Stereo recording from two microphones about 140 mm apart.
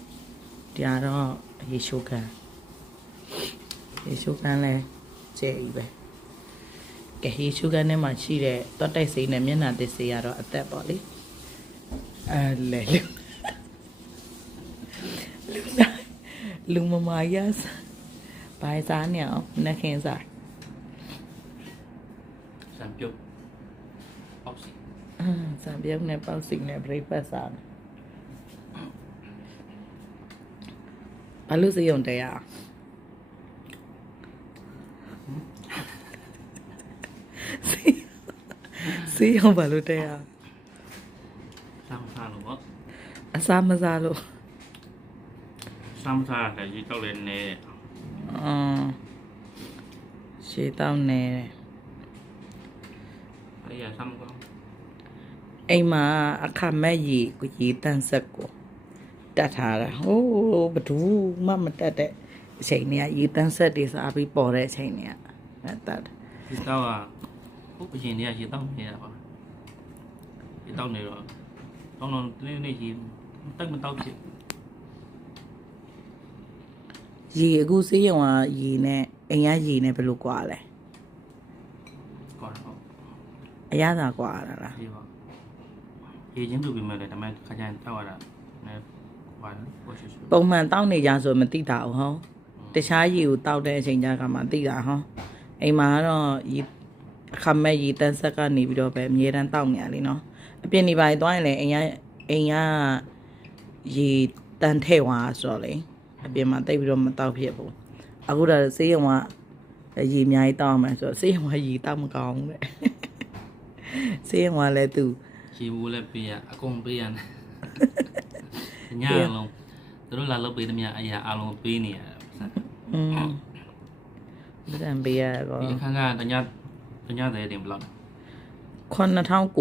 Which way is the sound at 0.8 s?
10° right (ahead or behind).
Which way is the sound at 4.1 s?
20° right (ahead or behind).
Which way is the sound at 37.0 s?
10° right (ahead or behind).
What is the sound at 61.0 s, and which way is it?
Speech, 25° left (ahead or behind).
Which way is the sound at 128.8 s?
5° right (ahead or behind).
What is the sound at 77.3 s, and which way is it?
Speech, 20° right (ahead or behind).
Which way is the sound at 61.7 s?
10° left (ahead or behind).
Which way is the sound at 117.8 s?
20° right (ahead or behind).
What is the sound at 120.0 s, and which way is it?
Speech, 5° right (ahead or behind).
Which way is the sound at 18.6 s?
10° right (ahead or behind).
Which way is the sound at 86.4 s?
15° right (ahead or behind).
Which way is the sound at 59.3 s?
10° right (ahead or behind).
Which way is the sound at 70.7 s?
15° right (ahead or behind).